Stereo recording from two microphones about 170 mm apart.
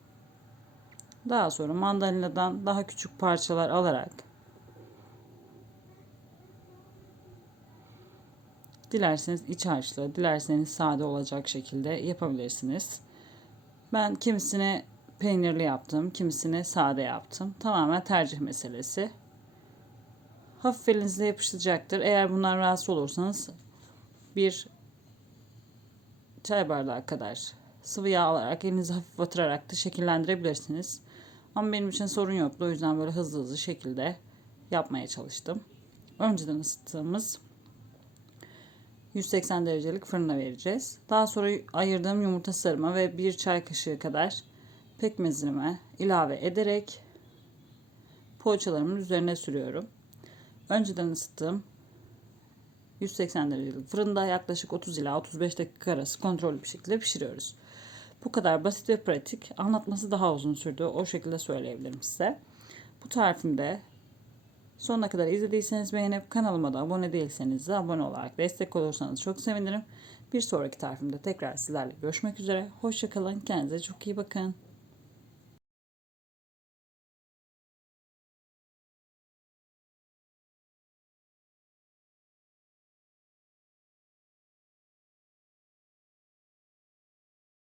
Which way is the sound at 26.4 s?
25° right (ahead or behind).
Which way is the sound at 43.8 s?
20° right (ahead or behind).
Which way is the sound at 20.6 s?
20° right (ahead or behind).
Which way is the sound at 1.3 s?
20° right (ahead or behind).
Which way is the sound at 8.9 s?
25° right (ahead or behind).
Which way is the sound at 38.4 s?
25° right (ahead or behind).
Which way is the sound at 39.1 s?
20° right (ahead or behind).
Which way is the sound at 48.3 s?
20° right (ahead or behind).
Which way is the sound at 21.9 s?
25° right (ahead or behind).